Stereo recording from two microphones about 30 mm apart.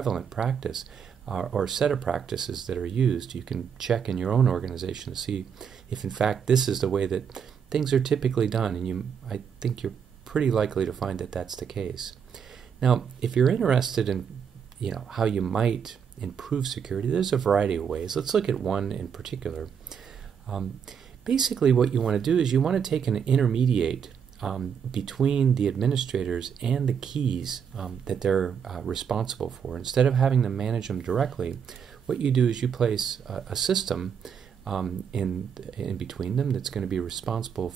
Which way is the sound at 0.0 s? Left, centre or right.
Centre.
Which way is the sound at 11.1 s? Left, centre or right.
Centre.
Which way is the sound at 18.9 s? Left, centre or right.
Centre.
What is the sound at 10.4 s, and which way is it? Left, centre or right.
Speech, centre.